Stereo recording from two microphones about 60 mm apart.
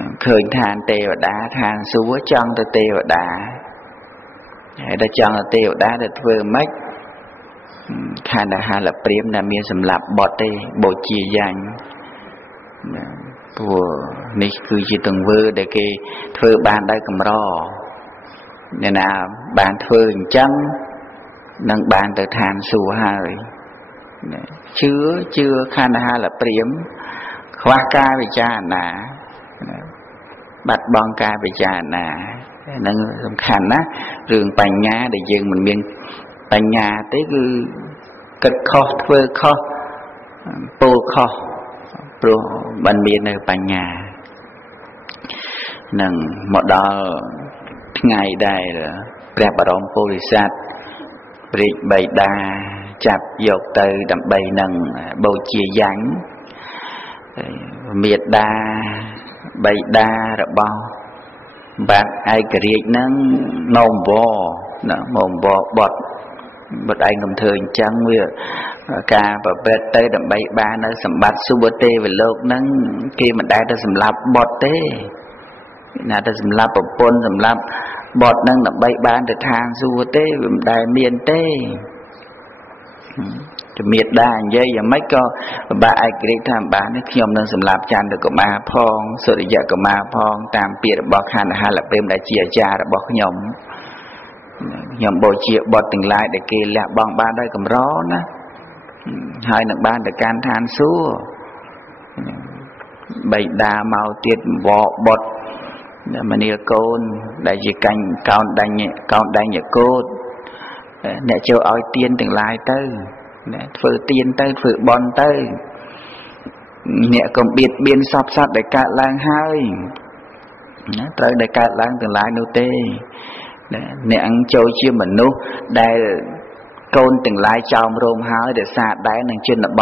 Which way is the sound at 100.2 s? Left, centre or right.
Centre.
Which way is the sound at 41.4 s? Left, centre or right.
Left.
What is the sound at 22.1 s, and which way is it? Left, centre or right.
A man's voice, left.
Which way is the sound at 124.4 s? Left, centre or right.
Left.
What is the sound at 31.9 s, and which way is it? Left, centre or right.
A man's voice, left.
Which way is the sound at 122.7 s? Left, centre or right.
Left.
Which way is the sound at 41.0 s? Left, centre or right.
Left.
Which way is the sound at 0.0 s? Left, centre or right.
Left.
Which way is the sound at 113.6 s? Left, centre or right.
Left.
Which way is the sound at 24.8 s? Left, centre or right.
Left.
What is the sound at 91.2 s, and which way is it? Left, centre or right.
A man's voice, left.